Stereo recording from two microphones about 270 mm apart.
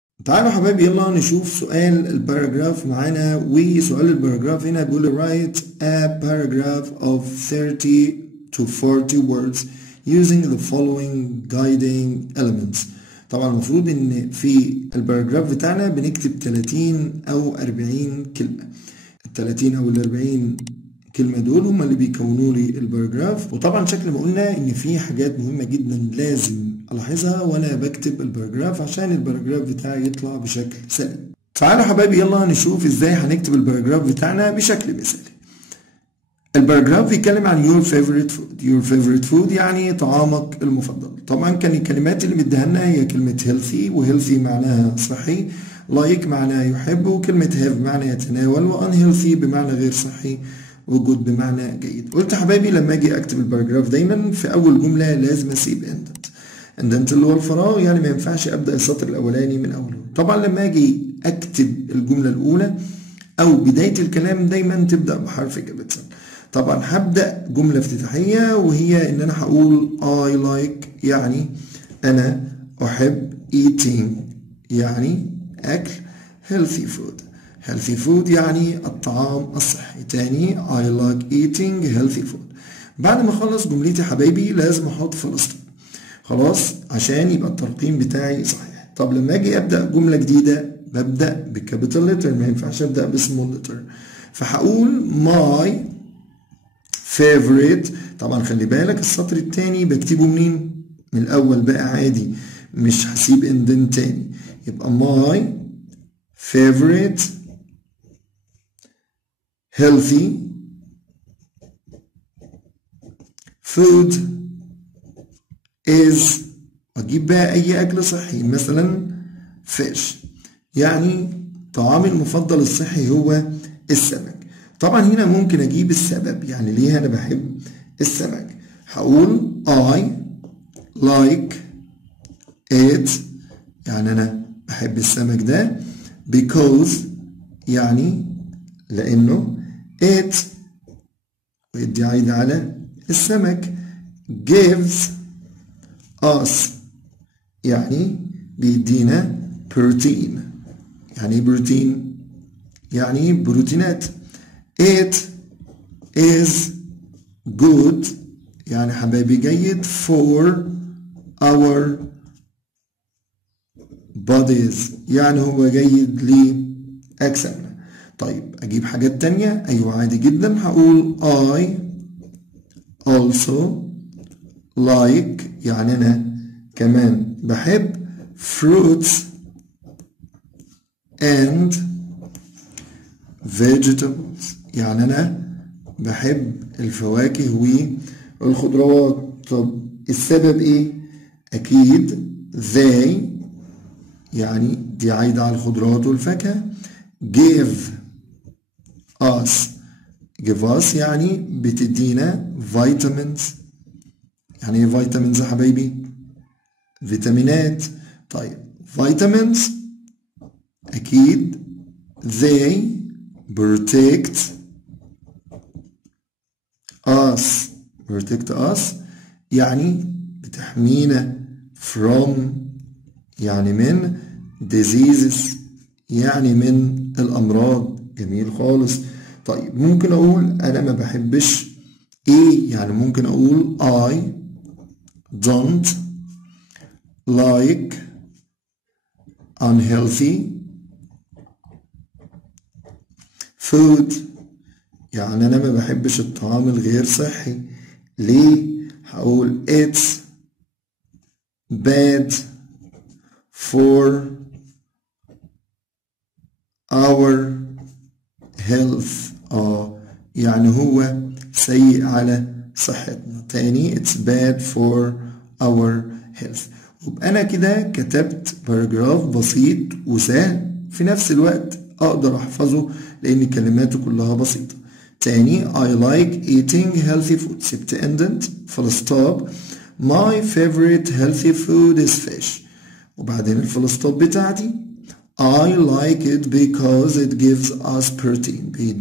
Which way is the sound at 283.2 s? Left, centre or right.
Left.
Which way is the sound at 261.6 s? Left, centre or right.
Left.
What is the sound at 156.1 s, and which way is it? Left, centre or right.
Speech, left.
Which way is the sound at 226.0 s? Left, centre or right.
Left.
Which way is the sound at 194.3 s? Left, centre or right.
Left.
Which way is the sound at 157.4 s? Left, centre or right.
Left.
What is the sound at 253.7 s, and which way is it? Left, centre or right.
Mantra, left.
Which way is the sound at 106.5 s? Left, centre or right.
Left.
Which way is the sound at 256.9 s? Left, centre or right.
Left.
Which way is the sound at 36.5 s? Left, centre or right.
Left.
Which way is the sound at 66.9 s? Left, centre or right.
Left.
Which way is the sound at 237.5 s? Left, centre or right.
Left.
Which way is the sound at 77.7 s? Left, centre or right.
Left.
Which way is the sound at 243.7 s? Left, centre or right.
Left.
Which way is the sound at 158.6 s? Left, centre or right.
Left.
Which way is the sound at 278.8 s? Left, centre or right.
Left.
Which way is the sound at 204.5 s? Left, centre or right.
Left.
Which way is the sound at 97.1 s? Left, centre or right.
Left.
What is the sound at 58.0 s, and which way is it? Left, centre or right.
A man's voice, left.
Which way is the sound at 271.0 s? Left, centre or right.
Left.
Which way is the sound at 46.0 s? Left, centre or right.
Left.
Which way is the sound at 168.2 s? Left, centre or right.
Left.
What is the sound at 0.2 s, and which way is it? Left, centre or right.
A man's voice, left.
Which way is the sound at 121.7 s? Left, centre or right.
Left.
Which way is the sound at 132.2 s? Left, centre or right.
Left.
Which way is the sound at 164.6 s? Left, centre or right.
Left.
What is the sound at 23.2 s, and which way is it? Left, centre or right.
A man's voice, left.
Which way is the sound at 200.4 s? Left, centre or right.
Left.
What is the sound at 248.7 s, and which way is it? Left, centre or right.
Speech, left.